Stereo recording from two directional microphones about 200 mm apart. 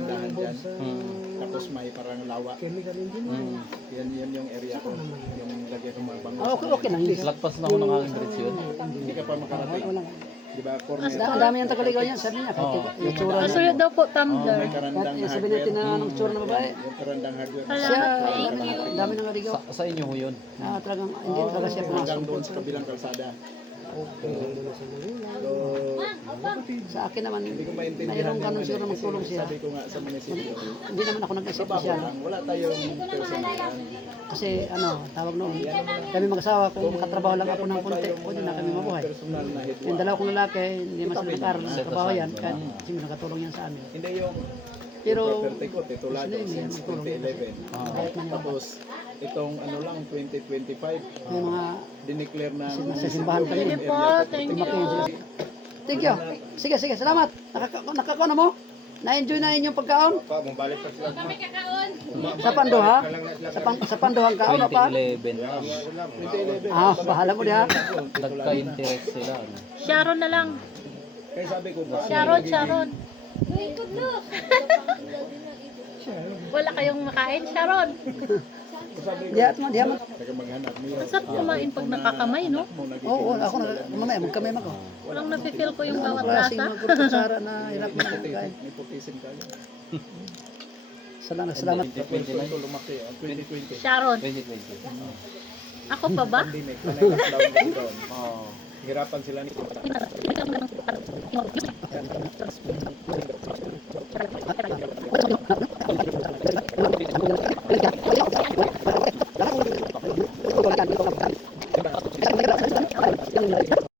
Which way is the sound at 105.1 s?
20° right (ahead or behind).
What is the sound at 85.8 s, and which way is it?
Speech, 15° right (ahead or behind).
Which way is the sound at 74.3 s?
5° right (ahead or behind).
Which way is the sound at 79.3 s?
20° right (ahead or behind).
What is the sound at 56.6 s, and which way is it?
Speech, 15° right (ahead or behind).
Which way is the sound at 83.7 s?
10° right (ahead or behind).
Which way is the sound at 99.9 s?
10° right (ahead or behind).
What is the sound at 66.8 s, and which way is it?
Speech, 10° right (ahead or behind).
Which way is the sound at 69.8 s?
5° right (ahead or behind).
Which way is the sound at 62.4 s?
20° right (ahead or behind).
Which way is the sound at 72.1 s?
5° right (ahead or behind).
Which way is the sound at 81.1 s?
5° right (ahead or behind).